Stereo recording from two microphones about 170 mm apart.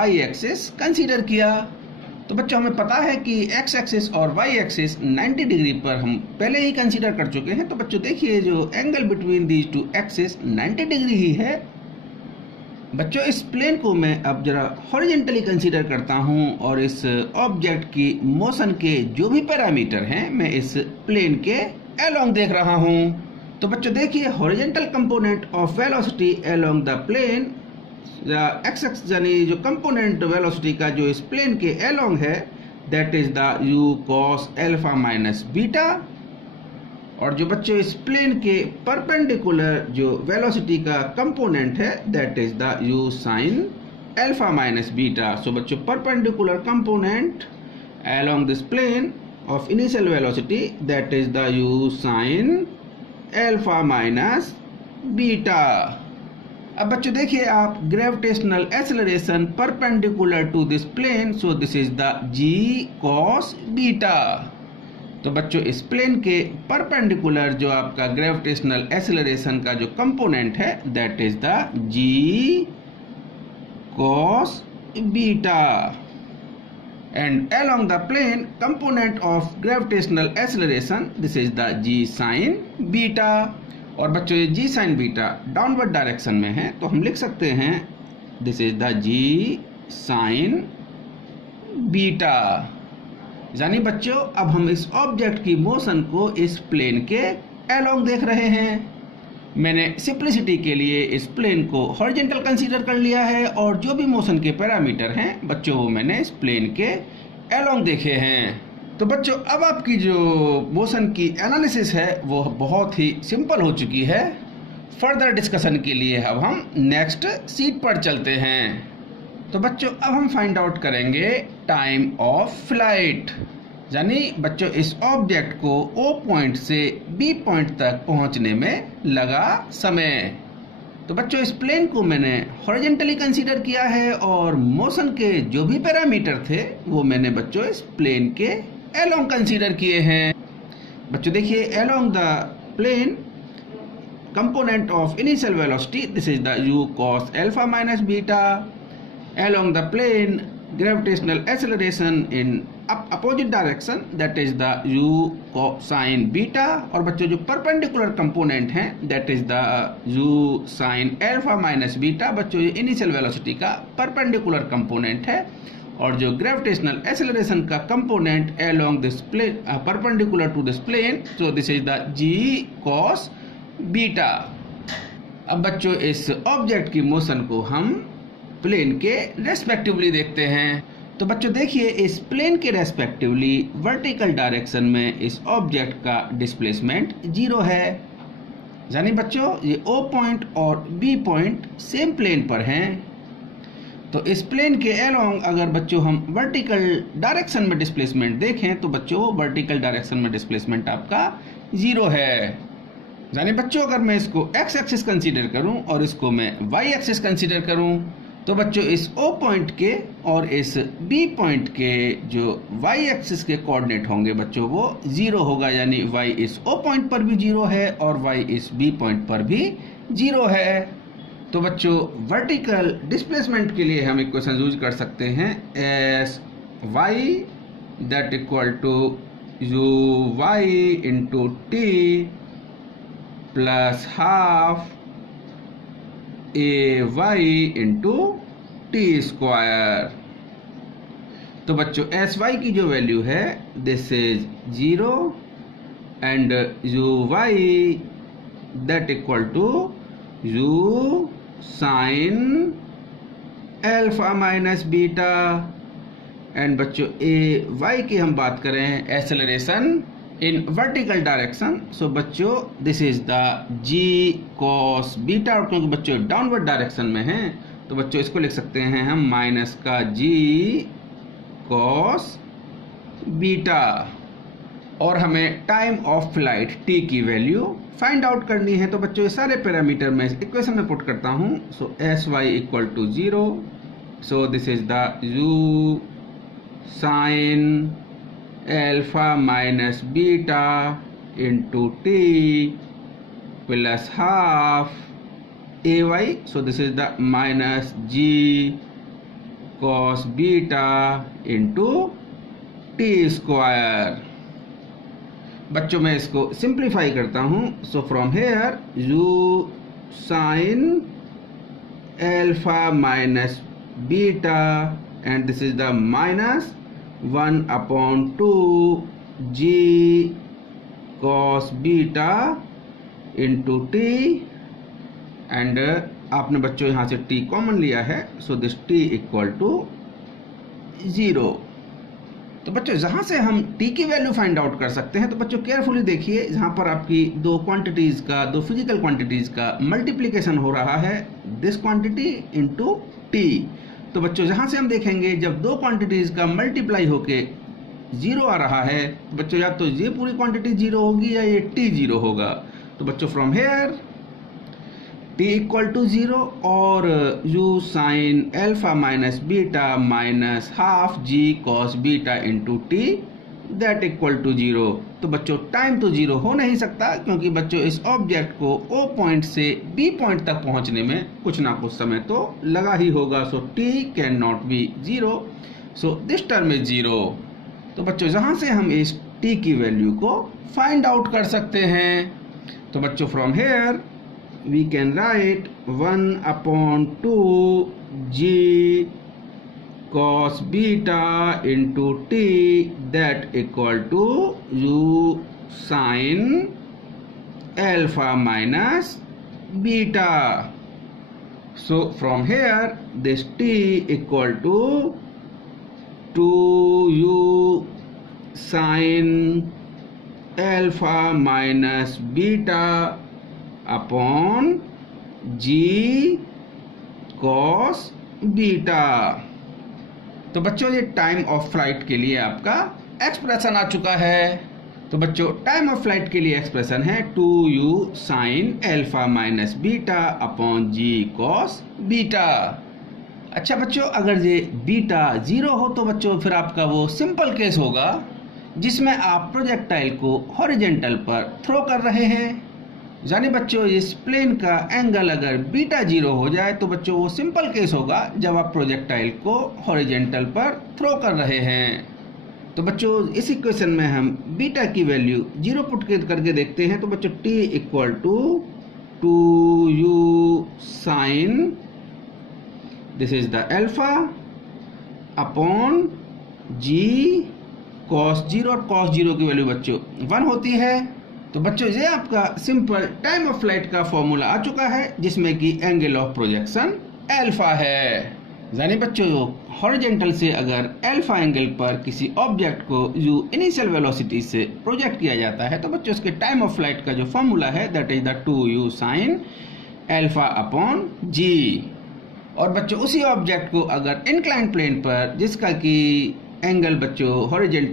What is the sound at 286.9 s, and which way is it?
Speech, 65° right (ahead or behind).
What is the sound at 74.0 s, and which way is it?
Speech, 45° right (ahead or behind).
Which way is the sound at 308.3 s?
60° right (ahead or behind).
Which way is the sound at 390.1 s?
55° right (ahead or behind).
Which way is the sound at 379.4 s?
55° right (ahead or behind).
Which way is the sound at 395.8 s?
60° right (ahead or behind).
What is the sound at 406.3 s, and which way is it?
Speech, 50° right (ahead or behind).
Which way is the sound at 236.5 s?
70° right (ahead or behind).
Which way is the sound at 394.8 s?
55° right (ahead or behind).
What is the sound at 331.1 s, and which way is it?
Speech, 65° right (ahead or behind).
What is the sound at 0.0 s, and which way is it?
Speech, 60° right (ahead or behind).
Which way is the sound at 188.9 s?
55° right (ahead or behind).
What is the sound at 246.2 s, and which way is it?
Speech, 65° right (ahead or behind).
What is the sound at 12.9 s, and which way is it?
Speech, 55° right (ahead or behind).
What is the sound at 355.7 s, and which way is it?
Speech, 60° right (ahead or behind).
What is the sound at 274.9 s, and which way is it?
Speech, 65° right (ahead or behind).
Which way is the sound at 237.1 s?
65° right (ahead or behind).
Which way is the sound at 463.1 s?
55° right (ahead or behind).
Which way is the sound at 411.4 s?
60° right (ahead or behind).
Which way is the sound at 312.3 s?
60° right (ahead or behind).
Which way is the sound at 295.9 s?
55° right (ahead or behind).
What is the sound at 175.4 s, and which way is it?
Speech, 55° right (ahead or behind).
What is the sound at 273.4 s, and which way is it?
Speech, 60° right (ahead or behind).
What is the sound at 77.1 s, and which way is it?
Speech, 60° right (ahead or behind).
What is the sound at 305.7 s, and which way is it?
Speech, 65° right (ahead or behind).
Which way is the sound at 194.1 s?
55° right (ahead or behind).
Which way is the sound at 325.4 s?
65° right (ahead or behind).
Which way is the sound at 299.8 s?
70° right (ahead or behind).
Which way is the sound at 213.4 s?
50° right (ahead or behind).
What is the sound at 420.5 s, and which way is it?
Speech, 60° right (ahead or behind).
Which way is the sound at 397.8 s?
55° right (ahead or behind).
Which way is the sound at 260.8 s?
60° right (ahead or behind).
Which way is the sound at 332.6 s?
60° right (ahead or behind).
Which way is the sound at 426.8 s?
55° right (ahead or behind).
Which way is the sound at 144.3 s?
50° right (ahead or behind).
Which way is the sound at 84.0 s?
65° right (ahead or behind).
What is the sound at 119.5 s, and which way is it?
A man's voice, 60° right (ahead or behind).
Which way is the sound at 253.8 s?
60° right (ahead or behind).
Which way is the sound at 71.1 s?
50° right (ahead or behind).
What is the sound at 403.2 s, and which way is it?
Speech, 60° right (ahead or behind).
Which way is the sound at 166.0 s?
55° right (ahead or behind).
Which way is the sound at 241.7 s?
65° right (ahead or behind).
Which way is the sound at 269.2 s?
70° right (ahead or behind).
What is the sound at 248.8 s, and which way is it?
Speech, 60° right (ahead or behind).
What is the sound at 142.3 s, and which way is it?
Speech, 50° right (ahead or behind).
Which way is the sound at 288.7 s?
65° right (ahead or behind).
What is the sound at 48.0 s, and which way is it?
Speech, 50° right (ahead or behind).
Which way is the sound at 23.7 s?
60° right (ahead or behind).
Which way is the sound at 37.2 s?
60° right (ahead or behind).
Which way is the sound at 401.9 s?
65° right (ahead or behind).